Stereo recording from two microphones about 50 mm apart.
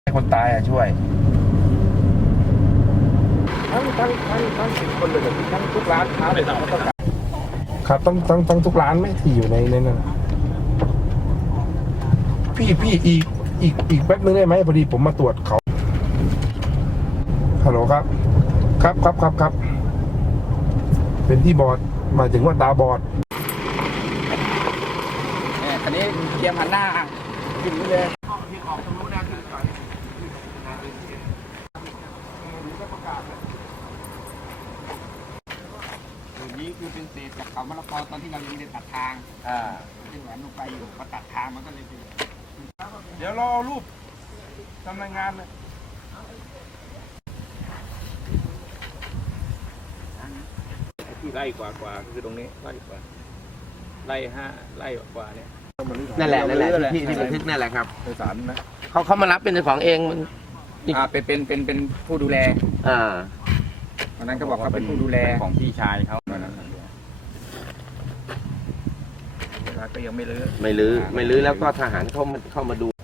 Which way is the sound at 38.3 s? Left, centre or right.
Left.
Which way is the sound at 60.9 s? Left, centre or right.
Right.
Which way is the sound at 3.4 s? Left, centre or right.
Centre.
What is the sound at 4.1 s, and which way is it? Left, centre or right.
Speech, left.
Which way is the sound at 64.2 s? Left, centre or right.
Right.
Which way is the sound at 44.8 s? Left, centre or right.
Left.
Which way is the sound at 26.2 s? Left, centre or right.
Left.